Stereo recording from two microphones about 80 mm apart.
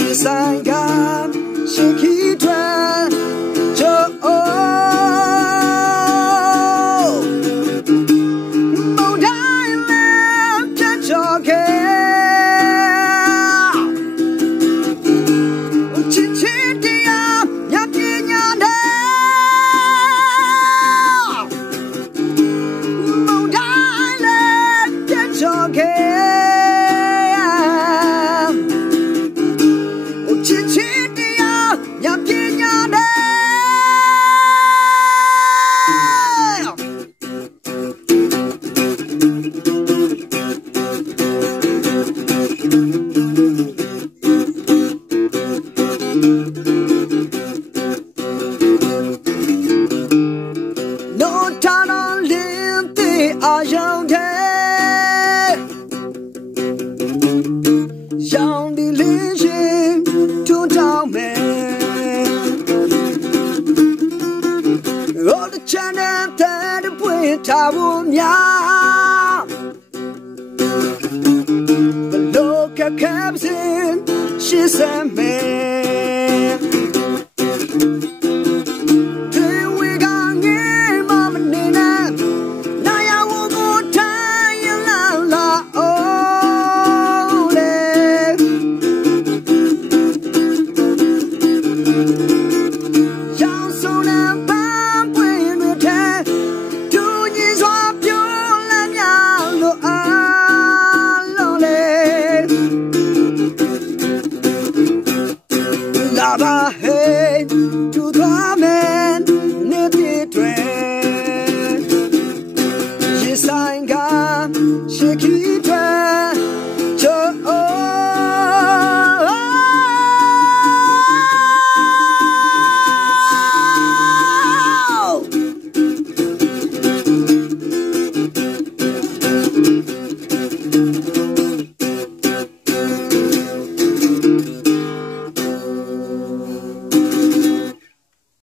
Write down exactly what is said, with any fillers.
山岗是一段就不带了这首歌，轻轻地呀呀地呀的，不带了这首歌。 轻轻地呀，呀变呀的，我看到林地啊有的，让你理解。 我的家人他都不会差我娘，把路卡卡不进是什么？对我讲你妈妈你呢？那样我不太也啦啦哦嘞，享受呢。 喇叭嘿，就他们那地对，一三个是一段就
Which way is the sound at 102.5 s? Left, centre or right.
Left.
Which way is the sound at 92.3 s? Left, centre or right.
Left.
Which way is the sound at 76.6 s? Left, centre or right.
Left.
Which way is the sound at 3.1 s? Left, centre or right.
Left.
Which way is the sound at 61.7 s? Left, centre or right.
Left.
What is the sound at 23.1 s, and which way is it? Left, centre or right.
Music, left.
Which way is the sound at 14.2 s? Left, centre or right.
Left.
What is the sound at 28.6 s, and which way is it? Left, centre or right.
Music, left.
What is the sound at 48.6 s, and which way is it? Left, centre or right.
Music, left.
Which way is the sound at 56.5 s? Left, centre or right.
Left.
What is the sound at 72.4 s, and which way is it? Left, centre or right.
Music, centre.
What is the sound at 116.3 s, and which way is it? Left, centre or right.
Music, left.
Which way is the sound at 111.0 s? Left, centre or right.
Left.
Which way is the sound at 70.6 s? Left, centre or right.
Left.